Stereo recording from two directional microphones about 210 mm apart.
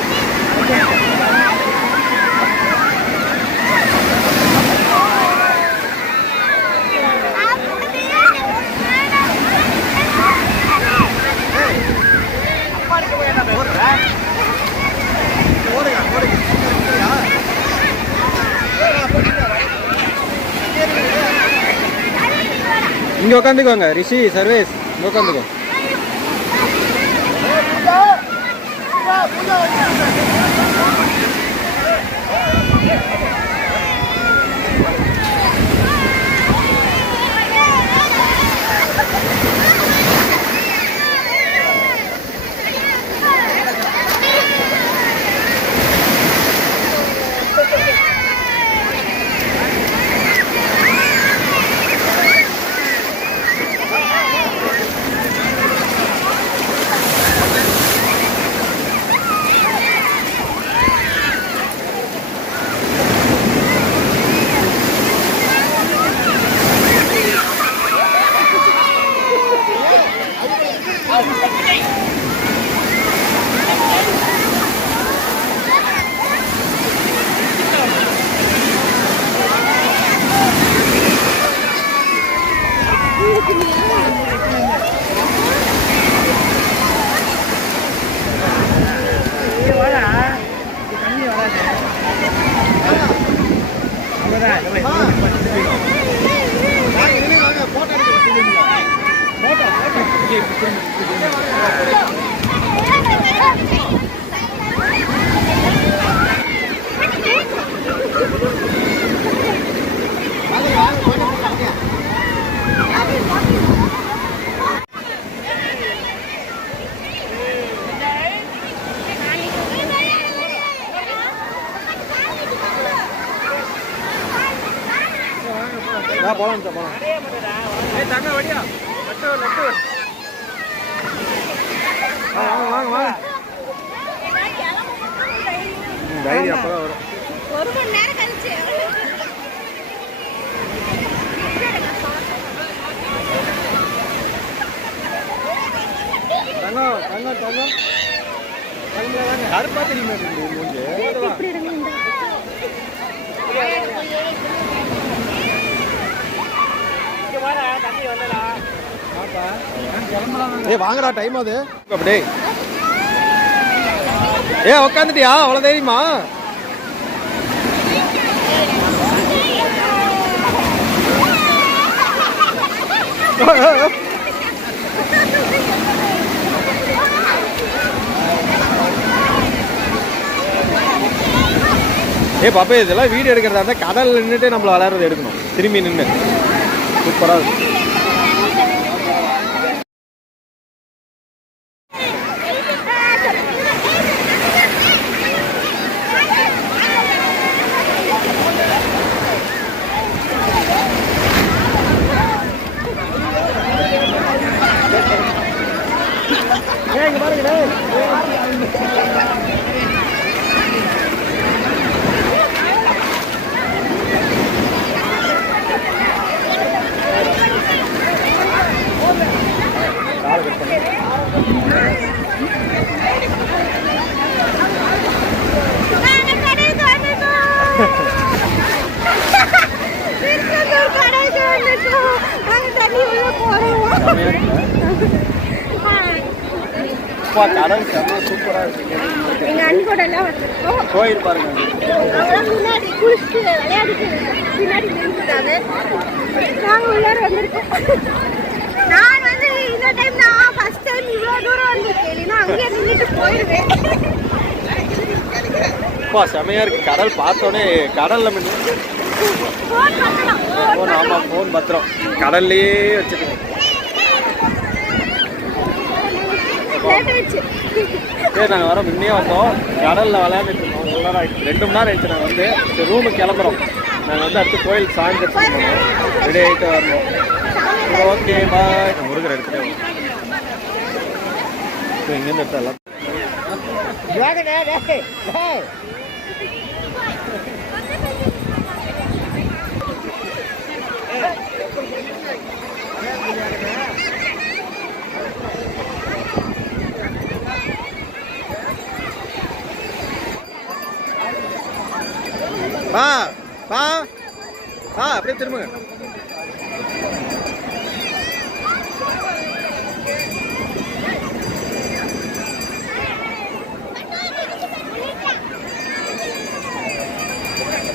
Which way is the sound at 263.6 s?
30° left (ahead or behind).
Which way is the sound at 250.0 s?
5° left (ahead or behind).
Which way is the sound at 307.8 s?
50° left (ahead or behind).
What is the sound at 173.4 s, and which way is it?
Speech, 10° left (ahead or behind).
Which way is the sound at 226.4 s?
5° left (ahead or behind).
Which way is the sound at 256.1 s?
5° right (ahead or behind).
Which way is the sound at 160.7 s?
20° left (ahead or behind).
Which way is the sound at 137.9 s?
40° left (ahead or behind).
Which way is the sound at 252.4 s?
Centre (ahead or behind).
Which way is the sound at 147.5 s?
25° left (ahead or behind).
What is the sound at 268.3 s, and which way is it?
Speech, 5° left (ahead or behind).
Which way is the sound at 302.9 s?
Centre (ahead or behind).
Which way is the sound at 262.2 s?
5° left (ahead or behind).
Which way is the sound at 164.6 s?
5° left (ahead or behind).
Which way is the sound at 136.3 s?
10° left (ahead or behind).